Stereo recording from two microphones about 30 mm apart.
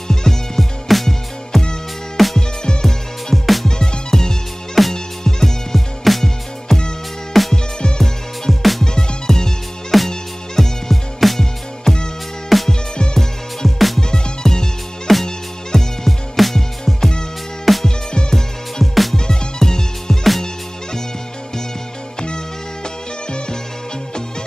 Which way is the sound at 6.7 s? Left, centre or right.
Centre.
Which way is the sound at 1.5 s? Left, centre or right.
Centre.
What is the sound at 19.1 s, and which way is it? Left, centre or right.
Music, left.